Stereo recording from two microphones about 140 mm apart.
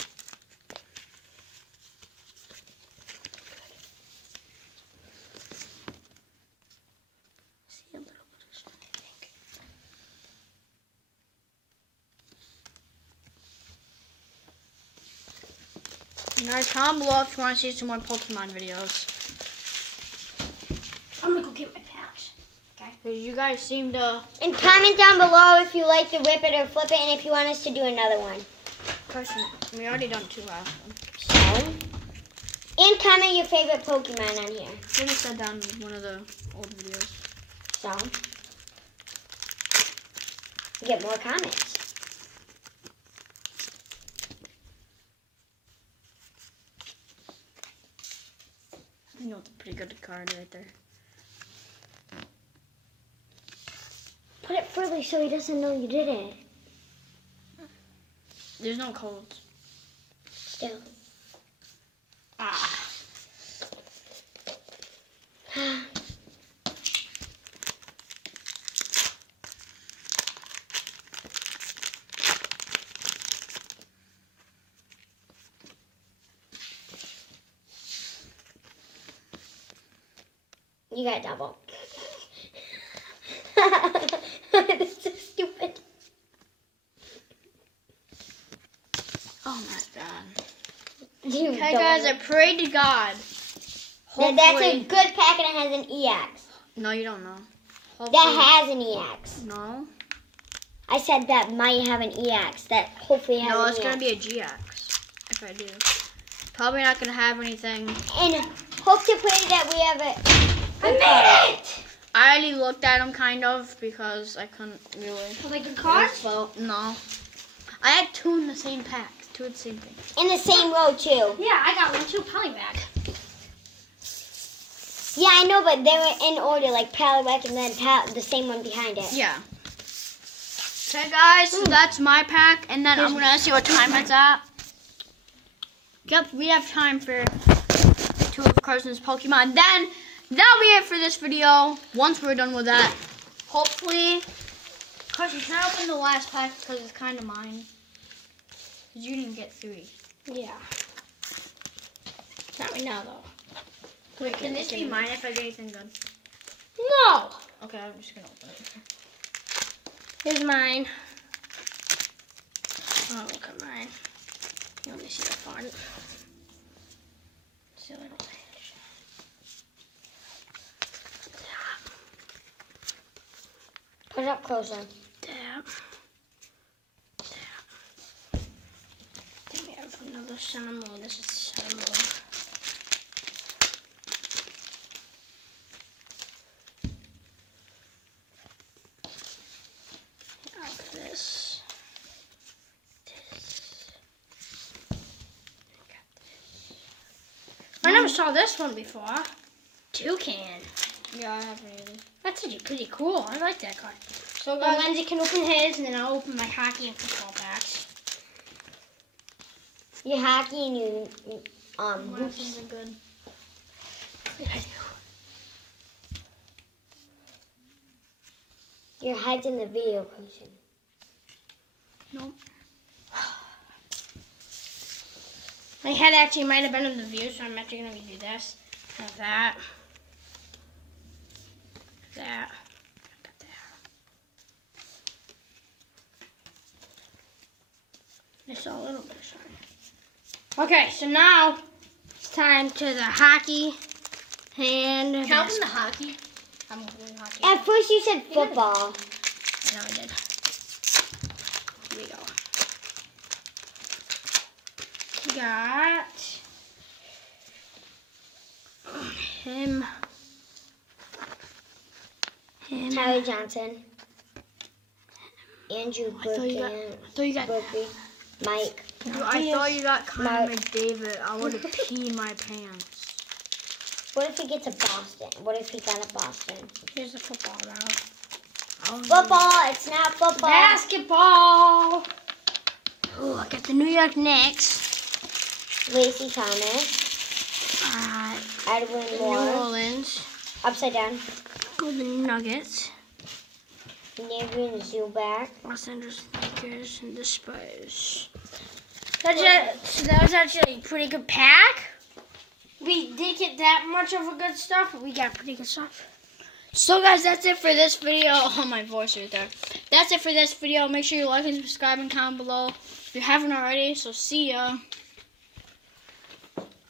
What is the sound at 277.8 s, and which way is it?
Speech, 20° right (ahead or behind).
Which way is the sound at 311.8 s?
45° right (ahead or behind).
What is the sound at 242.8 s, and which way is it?
A woman's voice, 10° right (ahead or behind).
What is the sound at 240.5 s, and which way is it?
A woman's voice, 15° right (ahead or behind).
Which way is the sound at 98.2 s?
30° right (ahead or behind).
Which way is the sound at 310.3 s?
60° right (ahead or behind).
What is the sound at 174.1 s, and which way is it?
Speech, centre (ahead or behind).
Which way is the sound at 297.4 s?
25° right (ahead or behind).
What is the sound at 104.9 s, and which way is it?
Crumpling, 10° right (ahead or behind).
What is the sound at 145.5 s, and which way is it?
Speech, 25° left (ahead or behind).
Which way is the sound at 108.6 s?
15° right (ahead or behind).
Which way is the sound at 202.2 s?
10° right (ahead or behind).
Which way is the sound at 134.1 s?
15° right (ahead or behind).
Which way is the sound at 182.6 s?
10° right (ahead or behind).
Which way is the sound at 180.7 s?
10° right (ahead or behind).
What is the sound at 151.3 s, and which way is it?
Crumpling, 20° left (ahead or behind).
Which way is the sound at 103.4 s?
10° left (ahead or behind).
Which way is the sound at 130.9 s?
10° left (ahead or behind).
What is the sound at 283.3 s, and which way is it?
Speech, 15° right (ahead or behind).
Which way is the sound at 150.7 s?
5° left (ahead or behind).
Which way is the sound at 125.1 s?
35° right (ahead or behind).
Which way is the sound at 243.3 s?
5° right (ahead or behind).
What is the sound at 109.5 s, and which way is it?
A woman's voice, 5° left (ahead or behind).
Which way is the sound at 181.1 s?
10° right (ahead or behind).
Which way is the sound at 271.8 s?
30° right (ahead or behind).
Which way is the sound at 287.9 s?
20° right (ahead or behind).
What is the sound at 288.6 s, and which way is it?
Speech, centre (ahead or behind).